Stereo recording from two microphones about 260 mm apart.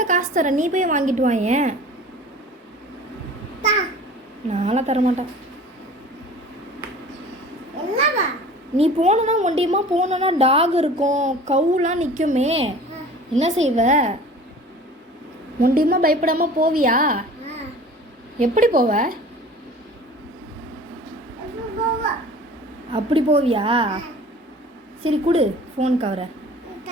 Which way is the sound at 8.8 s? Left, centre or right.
Right.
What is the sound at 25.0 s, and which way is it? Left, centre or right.
A woman's voice, right.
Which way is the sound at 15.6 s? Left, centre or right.
Right.